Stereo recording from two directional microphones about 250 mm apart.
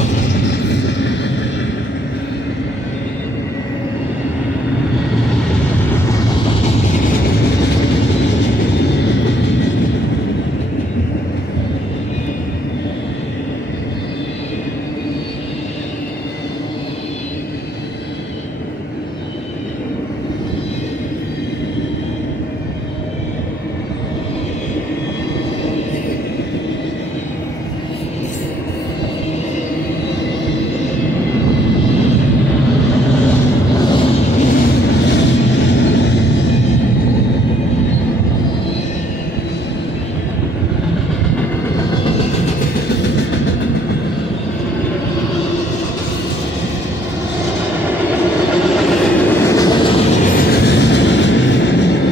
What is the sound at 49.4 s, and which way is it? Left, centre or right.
Vehicle, centre.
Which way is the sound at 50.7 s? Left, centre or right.
Left.